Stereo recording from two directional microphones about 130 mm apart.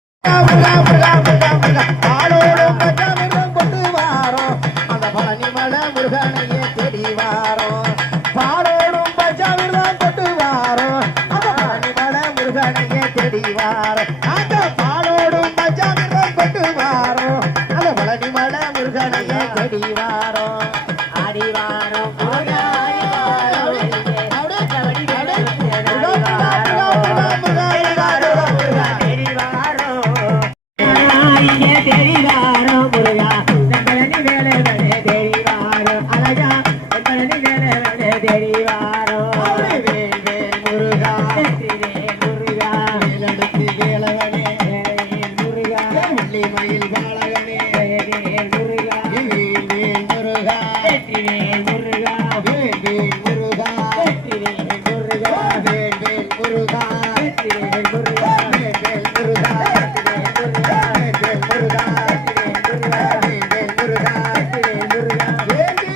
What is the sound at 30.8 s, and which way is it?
Music, 35° left (ahead or behind).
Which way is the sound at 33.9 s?
25° left (ahead or behind).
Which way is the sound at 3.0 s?
10° left (ahead or behind).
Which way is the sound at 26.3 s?
15° left (ahead or behind).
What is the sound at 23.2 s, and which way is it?
Music, 40° left (ahead or behind).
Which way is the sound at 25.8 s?
25° left (ahead or behind).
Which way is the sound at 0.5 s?
5° left (ahead or behind).